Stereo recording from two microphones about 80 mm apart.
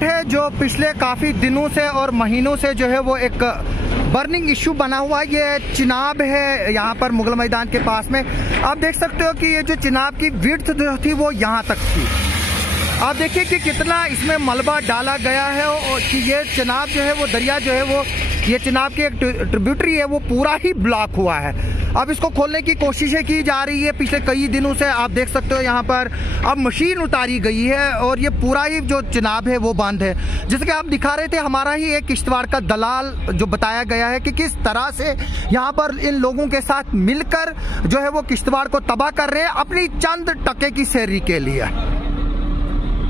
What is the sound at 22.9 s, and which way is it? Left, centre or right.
Speech, right.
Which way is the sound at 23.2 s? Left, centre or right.
Centre.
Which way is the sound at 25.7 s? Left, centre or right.
Centre.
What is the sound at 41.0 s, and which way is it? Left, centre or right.
Speech, centre.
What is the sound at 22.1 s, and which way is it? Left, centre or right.
Speech, right.